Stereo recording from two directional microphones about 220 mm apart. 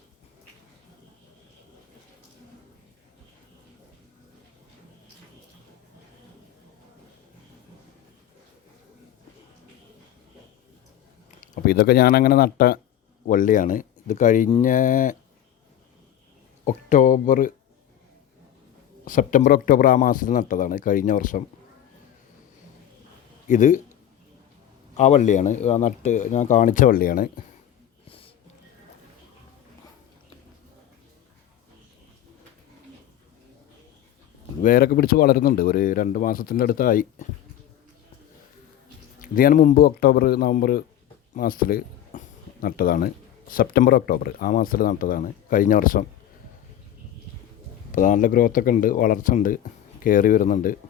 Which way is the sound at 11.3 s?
40° left (ahead or behind).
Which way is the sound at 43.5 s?
40° left (ahead or behind).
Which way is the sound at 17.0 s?
35° left (ahead or behind).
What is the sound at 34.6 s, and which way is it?
Speech, 40° left (ahead or behind).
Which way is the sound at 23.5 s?
35° left (ahead or behind).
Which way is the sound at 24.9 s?
30° left (ahead or behind).